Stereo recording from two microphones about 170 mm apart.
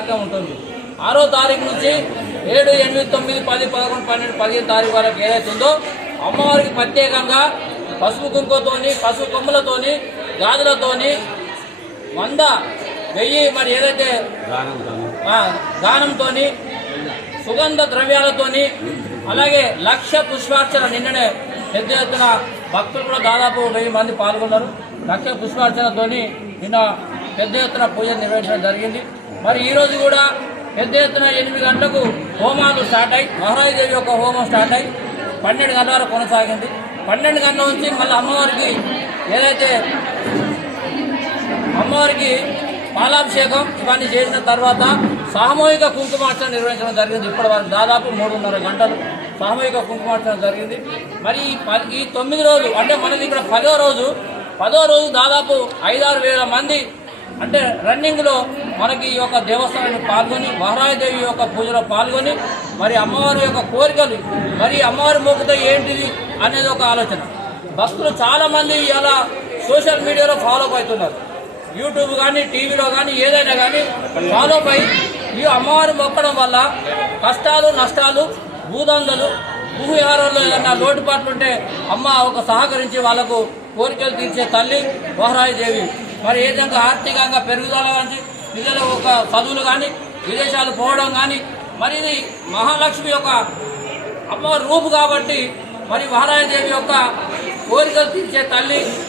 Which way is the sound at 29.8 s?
35° left (ahead or behind).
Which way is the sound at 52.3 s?
35° left (ahead or behind).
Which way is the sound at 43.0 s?
30° left (ahead or behind).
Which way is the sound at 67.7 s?
10° left (ahead or behind).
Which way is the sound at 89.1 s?
10° left (ahead or behind).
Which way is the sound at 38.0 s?
30° left (ahead or behind).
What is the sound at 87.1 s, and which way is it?
Speech, 40° left (ahead or behind).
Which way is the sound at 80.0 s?
35° left (ahead or behind).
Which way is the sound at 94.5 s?
40° left (ahead or behind).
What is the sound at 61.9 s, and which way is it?
A man's voice, 35° left (ahead or behind).